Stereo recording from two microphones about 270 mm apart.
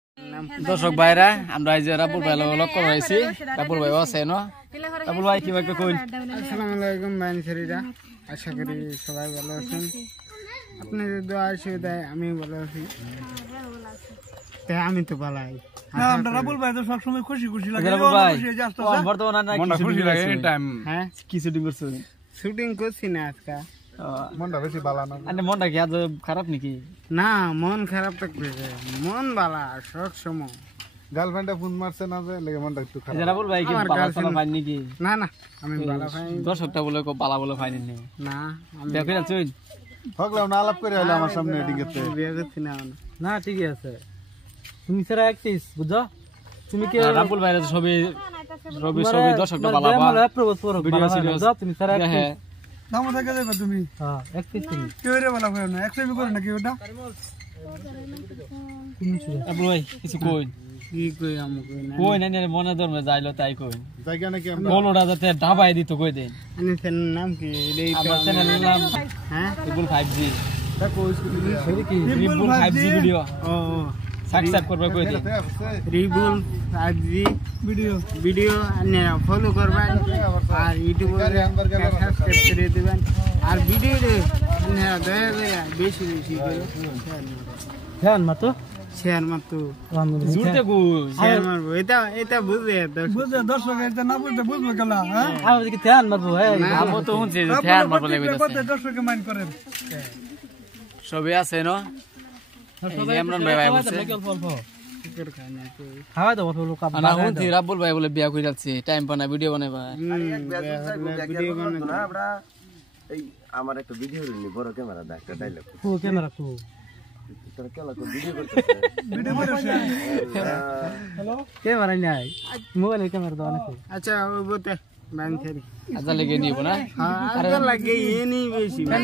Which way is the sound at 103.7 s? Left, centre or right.
Right.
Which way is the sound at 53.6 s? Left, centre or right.
Centre.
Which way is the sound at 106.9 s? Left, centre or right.
Centre.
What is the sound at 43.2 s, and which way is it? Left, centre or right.
Speech, centre.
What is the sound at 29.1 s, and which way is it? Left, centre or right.
Speech, centre.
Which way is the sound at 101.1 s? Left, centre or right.
Centre.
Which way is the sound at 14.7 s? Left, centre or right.
Centre.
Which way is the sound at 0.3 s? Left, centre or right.
Centre.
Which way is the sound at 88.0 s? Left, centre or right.
Centre.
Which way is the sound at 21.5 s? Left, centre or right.
Centre.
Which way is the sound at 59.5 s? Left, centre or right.
Left.